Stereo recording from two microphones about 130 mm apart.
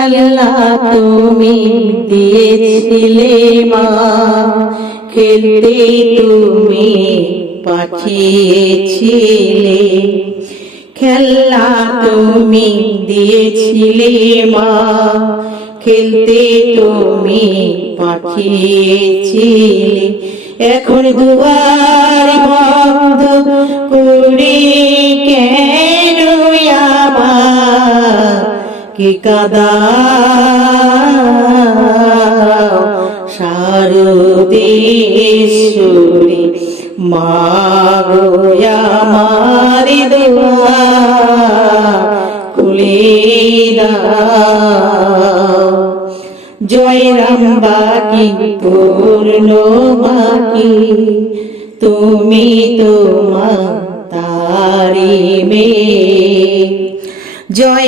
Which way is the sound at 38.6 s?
60° right (ahead or behind).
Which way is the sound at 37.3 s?
60° right (ahead or behind).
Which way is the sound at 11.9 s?
40° right (ahead or behind).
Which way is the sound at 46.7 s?
55° right (ahead or behind).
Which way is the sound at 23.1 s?
65° right (ahead or behind).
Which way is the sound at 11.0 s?
90° right.